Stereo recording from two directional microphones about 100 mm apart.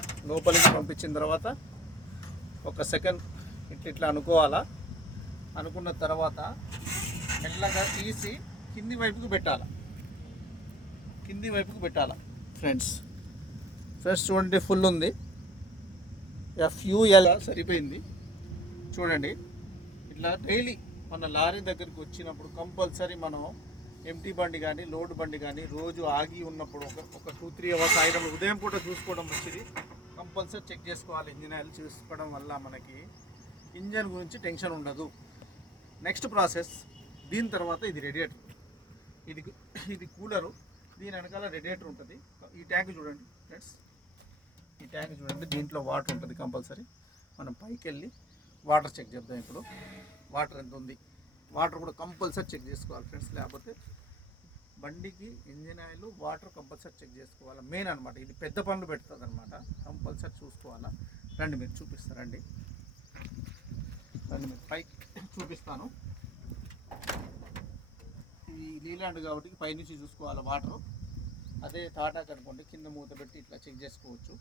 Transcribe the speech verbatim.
లోపలికి పంపించిన తర్వాత ఒక సెకండ్ ఇట్లా ఇట్లా అనుకోవాలా. అనుకున్న తర్వాత మెల్లగా తీసి కింది వైపుకు పెట్టాలి, కింది వైపుకు పెట్టాలి ఫ్రెండ్స్. ఫ్రెండ్స్ చూడండి, ఫుల్ ఉంది, ఎఫ్యూఎల్ సరిపోయింది. చూడండి, ఇట్లా డైలీ మన లారీ దగ్గరికి వచ్చినప్పుడు కంపల్సరీ మనం ఎంటీ బండి కానీ లోడ్ బండి కానీ రోజు ఆగి ఉన్నప్పుడు ఒక ఒక టూ త్రీ అవర్స్ ఆగడం, ఉదయం పూట చూసుకోవడం మంచిది. కంపల్సరీ చెక్ చేసుకోవాలి. ఇంజిన్ ఆయిల్ చూసుకోవడం వల్ల మనకి ఇంజన్ గురించి టెన్షన్ ఉండదు. నెక్స్ట్ ప్రాసెస్, దీని తర్వాత ఇది రేడియేటర్, ఇది ఇది కూలరు, దీని వెనకాల రేడియేటర్ ఉంటుంది. ఈ ట్యాంక్ చూడండి ఫ్రెండ్స్, ఈ ట్యాంక్ చూడండి, దీంట్లో వాటర్ ఉంటుంది కంపల్సరీ. మనం పైకి వెళ్ళి వాటర్ చెక్ చేద్దాం. ఇప్పుడు వాటర్ ఎంత ఉంది, వాటర్ కూడా కంపల్సరీ చెక్ చేసుకోవాలి ఫ్రెండ్స్. లేకపోతే బండికి engine oil water compulsory check చేసుకోవాలి, మెయిన్ అనమాట. ఇది పెద్ద పనులు పెడుతుంది అనమాట, కంపల్సరీ చూసుకోవాలా. రండి మీరు చూపిస్తారండి, రండి మీరు పైకి చూపిస్తాను. ఈ లీలాండ్ కాబట్టి పైనుంచి చూసుకోవాలి వాటర్. అదే టాటా కనుకోండి కింద మూత పెట్టి ఇట్లా చెక్ చేసుకోవచ్చు.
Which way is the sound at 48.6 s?
40° left (ahead or behind).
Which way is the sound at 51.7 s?
35° left (ahead or behind).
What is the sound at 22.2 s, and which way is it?
Speech, 40° left (ahead or behind).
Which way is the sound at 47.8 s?
30° left (ahead or behind).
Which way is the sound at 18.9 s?
30° left (ahead or behind).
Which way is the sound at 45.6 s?
20° left (ahead or behind).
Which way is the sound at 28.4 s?
20° left (ahead or behind).